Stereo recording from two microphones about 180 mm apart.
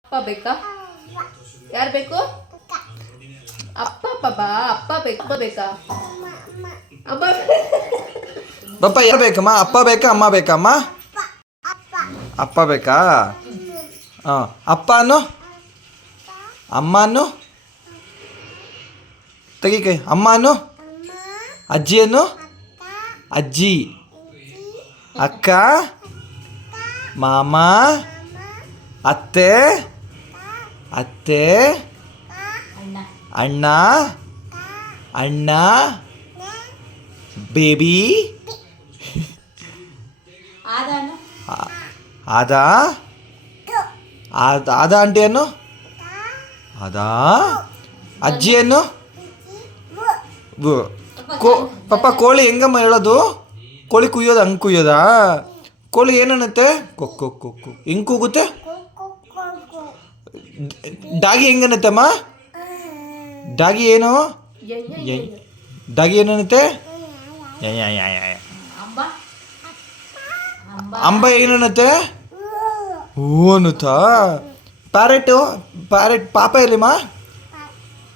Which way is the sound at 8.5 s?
25° left (ahead or behind).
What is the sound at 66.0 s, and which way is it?
Speech, 35° left (ahead or behind).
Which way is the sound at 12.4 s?
15° left (ahead or behind).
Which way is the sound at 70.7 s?
30° left (ahead or behind).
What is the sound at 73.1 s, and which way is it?
Speech, 30° left (ahead or behind).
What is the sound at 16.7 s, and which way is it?
Speech, 30° left (ahead or behind).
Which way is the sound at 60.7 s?
35° left (ahead or behind).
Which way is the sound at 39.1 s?
25° left (ahead or behind).